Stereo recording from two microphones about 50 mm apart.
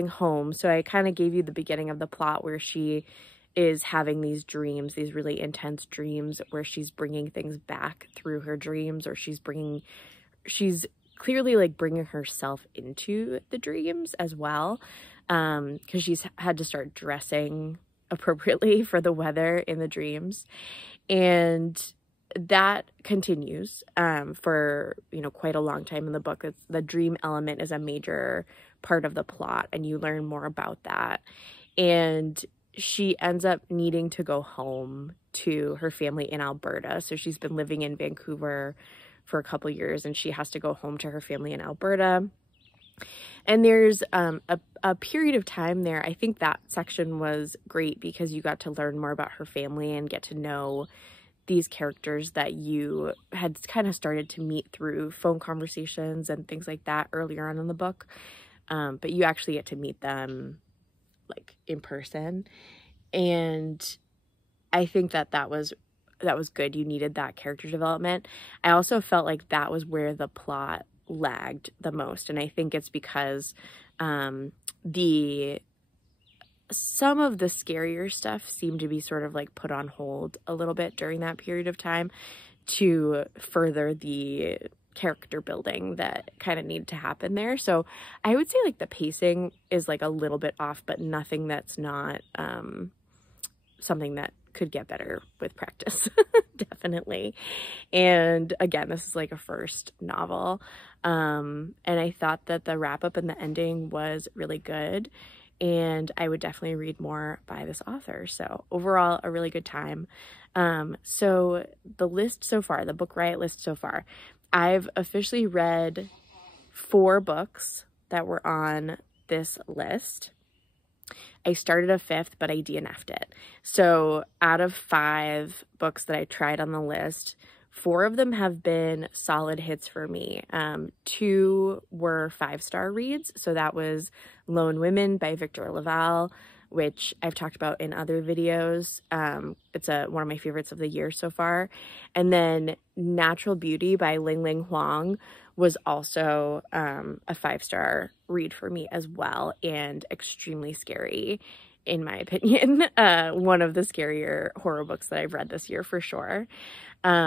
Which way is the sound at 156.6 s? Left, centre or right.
Left.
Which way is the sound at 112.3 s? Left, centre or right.
Left.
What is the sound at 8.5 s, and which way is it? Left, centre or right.
A woman's voice, left.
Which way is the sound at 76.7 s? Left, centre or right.
Left.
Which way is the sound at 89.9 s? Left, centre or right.
Left.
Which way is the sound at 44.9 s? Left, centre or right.
Left.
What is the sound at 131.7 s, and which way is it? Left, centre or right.
Speech, centre.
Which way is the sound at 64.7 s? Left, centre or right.
Centre.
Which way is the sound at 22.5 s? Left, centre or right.
Left.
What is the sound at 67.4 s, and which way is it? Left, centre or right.
A woman's voice, left.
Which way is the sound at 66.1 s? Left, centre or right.
Left.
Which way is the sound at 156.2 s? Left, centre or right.
Centre.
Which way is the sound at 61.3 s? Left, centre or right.
Centre.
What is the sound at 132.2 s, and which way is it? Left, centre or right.
Speech, left.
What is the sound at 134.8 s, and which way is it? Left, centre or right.
Speech, left.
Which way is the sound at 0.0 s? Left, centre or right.
Left.